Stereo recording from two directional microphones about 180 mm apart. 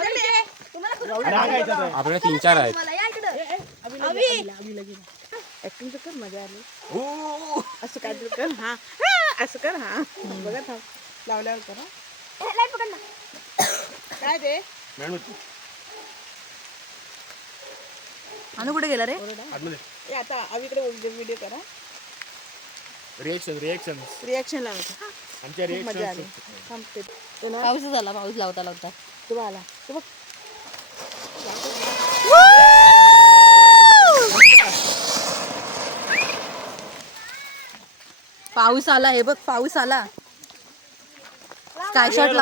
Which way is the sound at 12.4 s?
15° right (ahead or behind).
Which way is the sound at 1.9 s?
30° right (ahead or behind).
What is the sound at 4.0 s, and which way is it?
Speech, 45° right (ahead or behind).